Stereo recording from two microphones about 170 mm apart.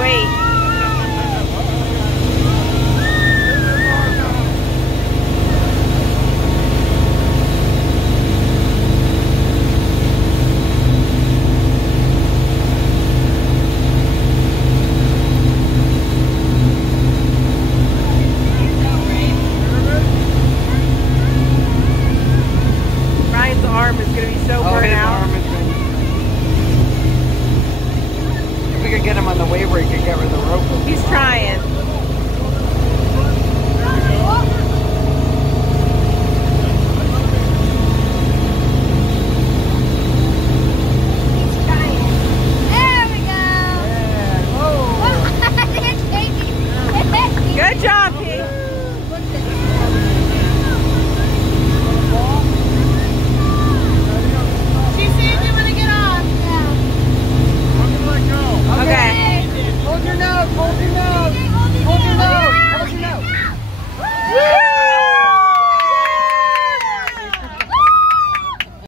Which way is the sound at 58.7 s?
15° left (ahead or behind).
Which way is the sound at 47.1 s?
15° left (ahead or behind).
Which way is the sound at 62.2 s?
15° left (ahead or behind).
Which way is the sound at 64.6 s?
15° left (ahead or behind).